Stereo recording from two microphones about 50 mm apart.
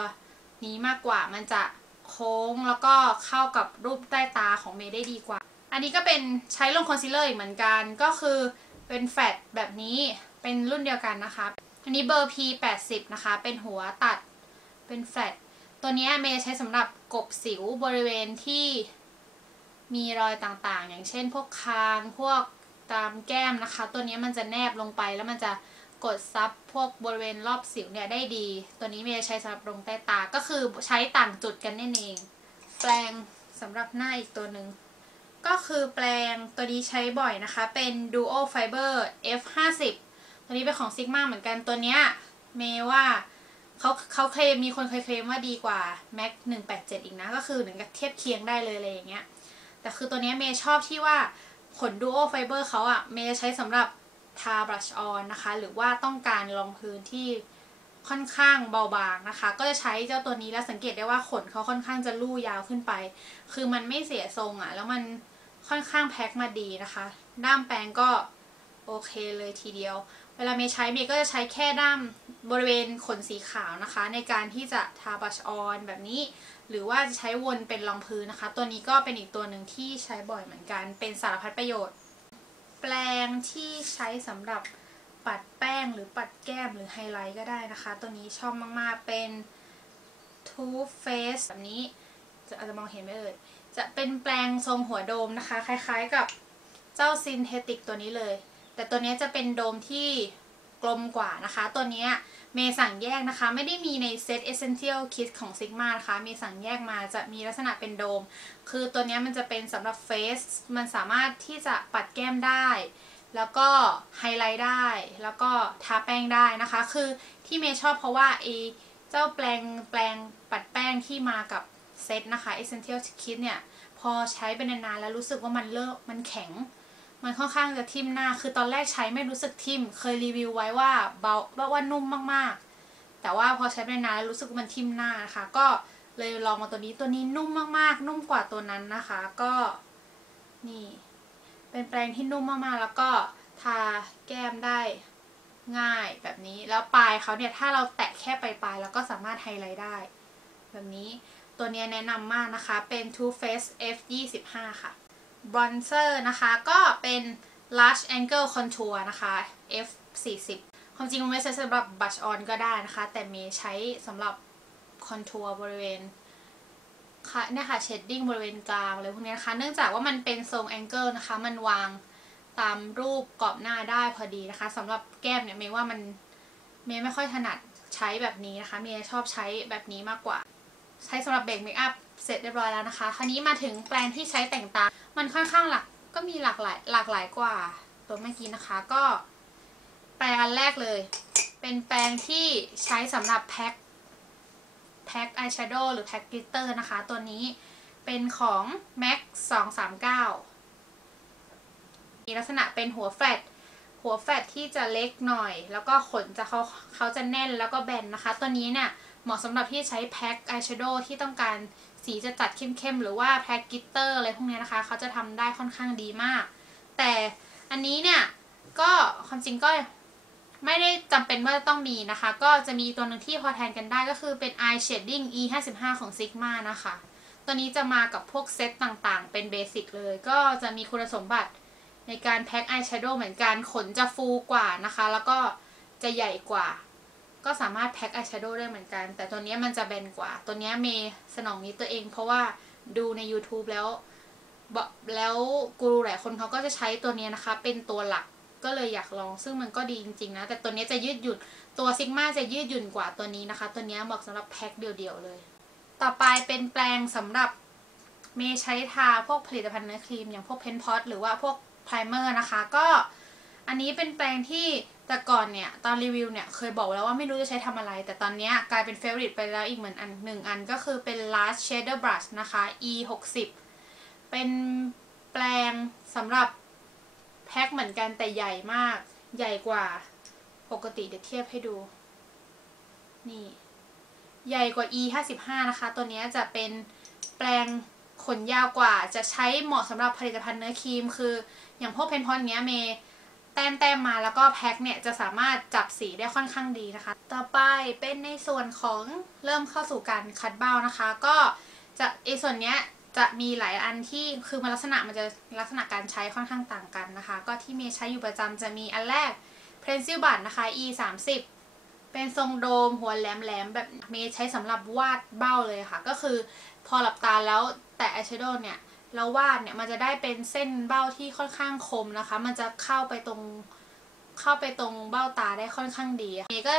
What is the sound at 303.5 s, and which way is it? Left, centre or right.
A woman's voice, centre.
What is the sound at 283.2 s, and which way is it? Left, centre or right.
A woman's voice, centre.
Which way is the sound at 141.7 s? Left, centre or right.
Centre.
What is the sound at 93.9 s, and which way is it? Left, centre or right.
A woman's voice, centre.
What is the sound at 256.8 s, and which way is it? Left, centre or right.
A woman's voice, centre.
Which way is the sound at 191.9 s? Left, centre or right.
Centre.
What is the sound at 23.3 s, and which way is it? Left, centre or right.
A woman's voice, centre.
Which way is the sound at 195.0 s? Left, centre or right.
Centre.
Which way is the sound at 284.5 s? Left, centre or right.
Centre.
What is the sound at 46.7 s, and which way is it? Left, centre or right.
A woman's voice, centre.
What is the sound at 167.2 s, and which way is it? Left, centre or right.
A woman's voice, centre.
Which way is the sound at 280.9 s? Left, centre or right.
Centre.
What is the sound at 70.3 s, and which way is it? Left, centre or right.
A woman's voice, centre.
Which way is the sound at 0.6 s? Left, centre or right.
Centre.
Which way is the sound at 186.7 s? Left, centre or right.
Centre.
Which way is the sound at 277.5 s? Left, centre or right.
Centre.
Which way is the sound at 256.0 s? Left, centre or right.
Centre.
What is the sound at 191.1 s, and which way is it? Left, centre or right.
Dishes, right.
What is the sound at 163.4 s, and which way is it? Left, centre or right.
A woman's voice, centre.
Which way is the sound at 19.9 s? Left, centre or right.
Centre.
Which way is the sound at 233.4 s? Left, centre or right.
Centre.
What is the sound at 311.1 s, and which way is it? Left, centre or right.
A woman's voice, centre.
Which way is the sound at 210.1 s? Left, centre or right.
Centre.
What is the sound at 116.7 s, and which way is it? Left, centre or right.
A woman's voice, centre.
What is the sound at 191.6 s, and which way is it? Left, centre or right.
Speech, centre.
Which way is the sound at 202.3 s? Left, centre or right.
Centre.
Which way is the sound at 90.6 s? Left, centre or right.
Centre.